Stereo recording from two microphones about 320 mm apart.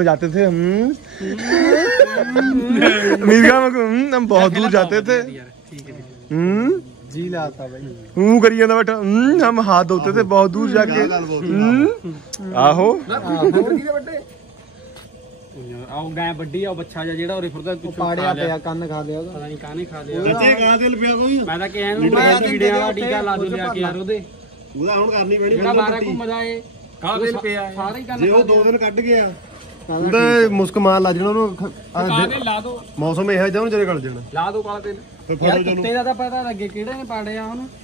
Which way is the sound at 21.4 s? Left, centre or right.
Centre.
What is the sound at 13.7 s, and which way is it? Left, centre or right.
A man's voice, centre.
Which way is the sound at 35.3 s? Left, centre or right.
Right.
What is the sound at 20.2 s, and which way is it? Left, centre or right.
A man's voice, right.